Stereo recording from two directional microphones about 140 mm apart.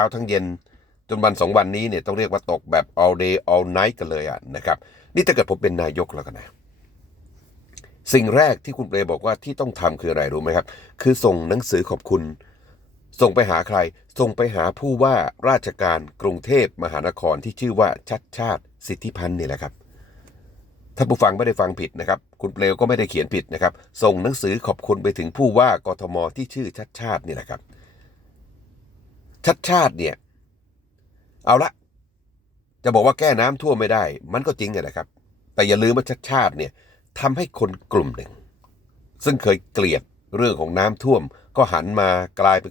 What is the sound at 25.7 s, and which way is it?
Speech, 25° left (ahead or behind).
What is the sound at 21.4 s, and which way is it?
Speech, 25° left (ahead or behind).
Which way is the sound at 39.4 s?
25° left (ahead or behind).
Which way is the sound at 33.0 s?
25° left (ahead or behind).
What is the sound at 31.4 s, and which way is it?
Speech, 25° left (ahead or behind).